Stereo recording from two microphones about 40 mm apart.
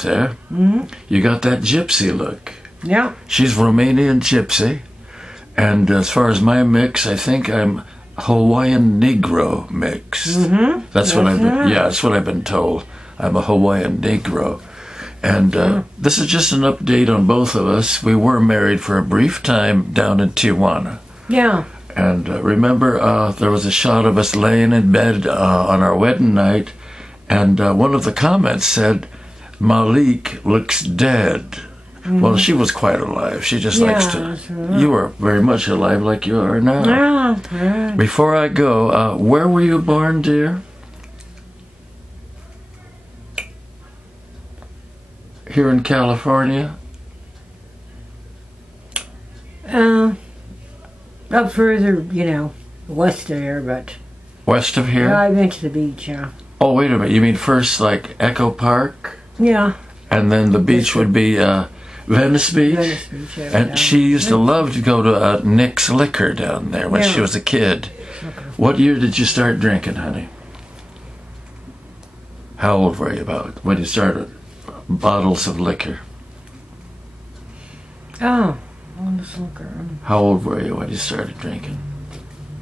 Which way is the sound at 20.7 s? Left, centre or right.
Centre.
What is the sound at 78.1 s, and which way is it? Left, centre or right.
Speech, right.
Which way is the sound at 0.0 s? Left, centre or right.
Centre.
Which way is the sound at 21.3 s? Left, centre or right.
Right.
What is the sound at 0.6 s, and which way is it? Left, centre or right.
Speech, right.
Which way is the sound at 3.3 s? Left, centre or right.
Centre.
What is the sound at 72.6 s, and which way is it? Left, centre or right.
Speech, centre.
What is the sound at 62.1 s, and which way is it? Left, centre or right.
Speech, centre.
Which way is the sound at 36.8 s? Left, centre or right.
Right.